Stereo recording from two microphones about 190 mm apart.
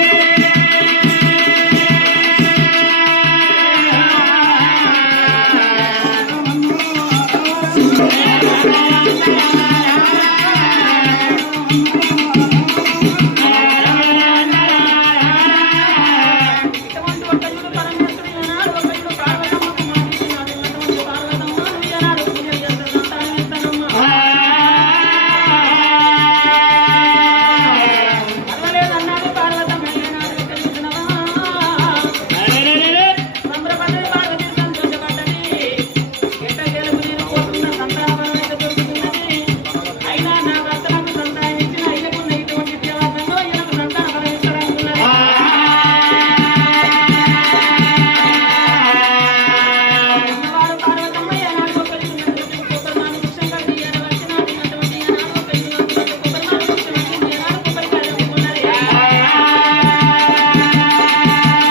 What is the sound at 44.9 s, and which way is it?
Music, 65° left (ahead or behind).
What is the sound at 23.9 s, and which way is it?
Music, 60° left (ahead or behind).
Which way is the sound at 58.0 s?
65° left (ahead or behind).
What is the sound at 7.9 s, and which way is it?
Music, 60° left (ahead or behind).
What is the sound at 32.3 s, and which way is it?
Music, 60° left (ahead or behind).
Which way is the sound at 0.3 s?
60° left (ahead or behind).